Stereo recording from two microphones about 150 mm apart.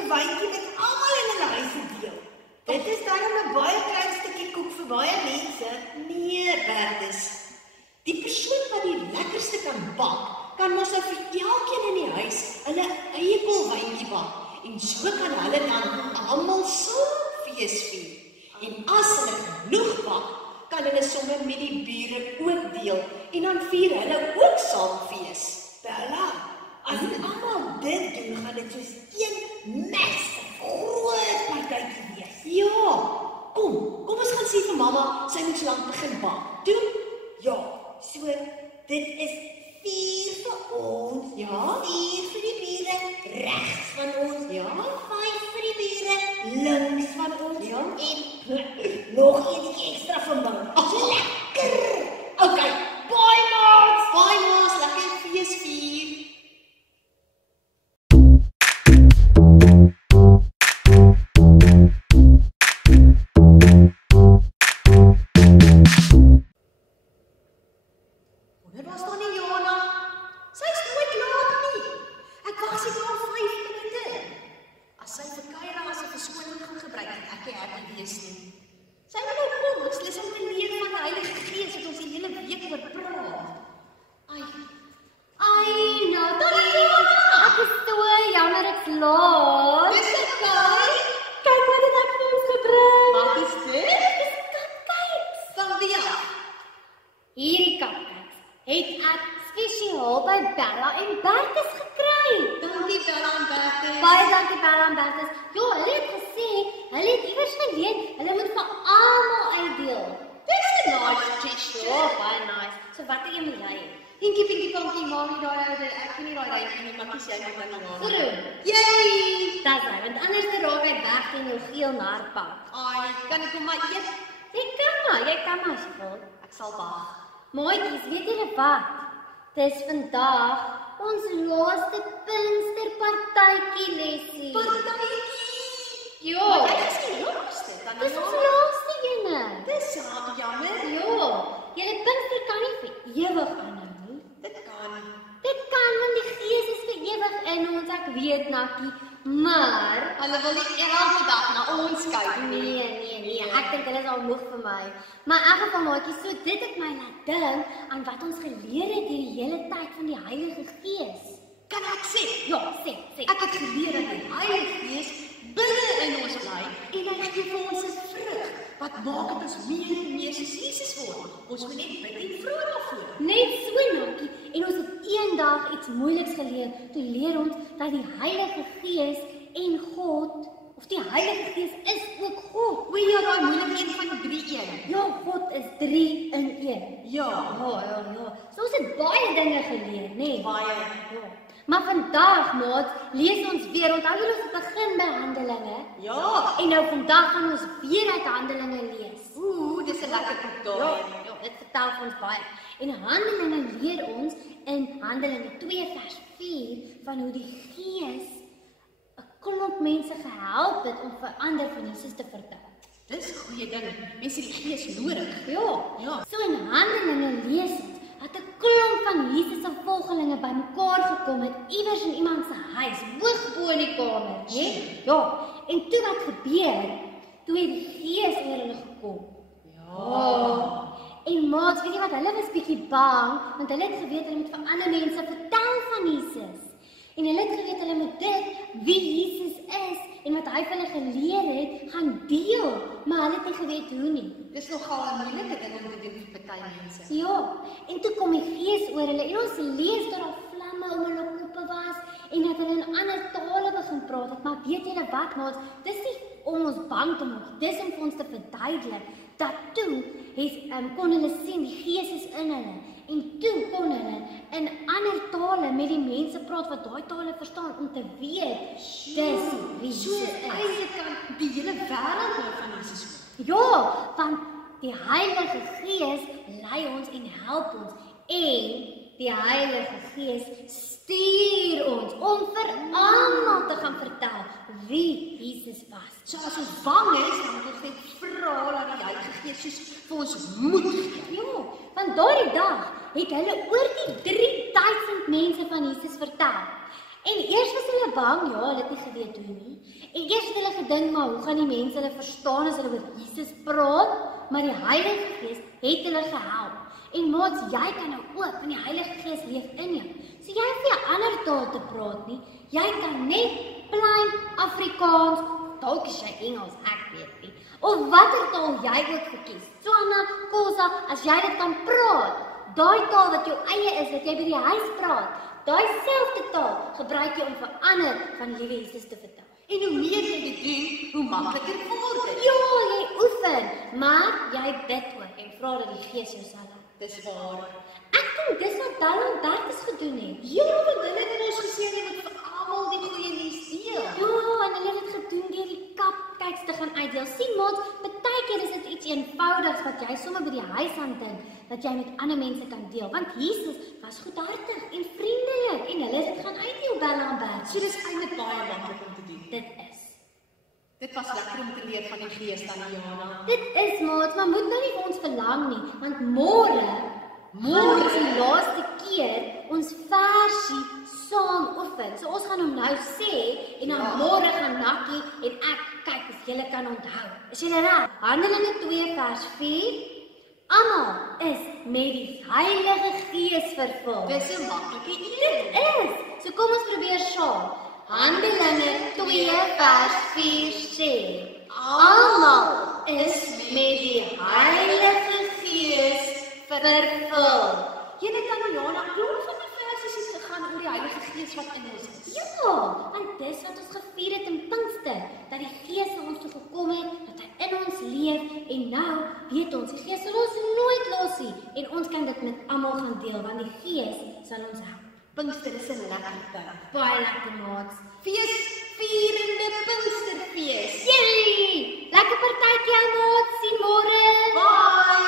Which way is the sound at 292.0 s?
30° left (ahead or behind).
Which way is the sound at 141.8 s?
35° left (ahead or behind).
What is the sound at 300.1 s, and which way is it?
A woman's voice, 30° left (ahead or behind).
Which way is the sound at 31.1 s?
55° right (ahead or behind).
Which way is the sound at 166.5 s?
35° left (ahead or behind).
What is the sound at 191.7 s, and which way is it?
A woman's voice, 30° left (ahead or behind).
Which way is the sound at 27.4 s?
55° right (ahead or behind).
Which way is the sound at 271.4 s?
30° left (ahead or behind).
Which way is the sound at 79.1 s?
30° left (ahead or behind).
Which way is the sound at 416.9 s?
30° left (ahead or behind).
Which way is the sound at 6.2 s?
55° right (ahead or behind).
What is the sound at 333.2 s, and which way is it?
A woman's voice, 30° left (ahead or behind).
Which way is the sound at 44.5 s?
50° right (ahead or behind).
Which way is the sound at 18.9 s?
55° right (ahead or behind).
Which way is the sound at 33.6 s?
55° right (ahead or behind).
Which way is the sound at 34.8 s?
55° right (ahead or behind).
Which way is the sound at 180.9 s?
30° left (ahead or behind).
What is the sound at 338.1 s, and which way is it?
A child's voice, 30° left (ahead or behind).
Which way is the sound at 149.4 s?
35° left (ahead or behind).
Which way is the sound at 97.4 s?
35° left (ahead or behind).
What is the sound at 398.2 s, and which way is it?
A woman's voice, 30° left (ahead or behind).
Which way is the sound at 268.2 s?
35° left (ahead or behind).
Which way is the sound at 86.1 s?
35° left (ahead or behind).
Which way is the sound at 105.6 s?
30° left (ahead or behind).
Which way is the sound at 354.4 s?
30° left (ahead or behind).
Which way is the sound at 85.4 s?
35° left (ahead or behind).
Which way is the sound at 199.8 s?
30° left (ahead or behind).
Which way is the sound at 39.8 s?
50° right (ahead or behind).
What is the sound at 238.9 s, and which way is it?
Music, 35° left (ahead or behind).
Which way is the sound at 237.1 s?
35° left (ahead or behind).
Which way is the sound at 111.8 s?
35° left (ahead or behind).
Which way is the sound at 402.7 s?
35° left (ahead or behind).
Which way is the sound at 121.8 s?
35° left (ahead or behind).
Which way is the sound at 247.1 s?
30° left (ahead or behind).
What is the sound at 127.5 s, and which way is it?
Speech, 35° left (ahead or behind).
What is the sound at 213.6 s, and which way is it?
A woman's voice, 30° left (ahead or behind).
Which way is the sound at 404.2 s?
35° left (ahead or behind).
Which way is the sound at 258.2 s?
30° left (ahead or behind).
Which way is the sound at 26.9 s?
55° right (ahead or behind).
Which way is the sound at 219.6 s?
30° left (ahead or behind).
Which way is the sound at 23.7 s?
50° right (ahead or behind).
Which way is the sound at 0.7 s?
55° right (ahead or behind).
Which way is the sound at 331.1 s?
10° left (ahead or behind).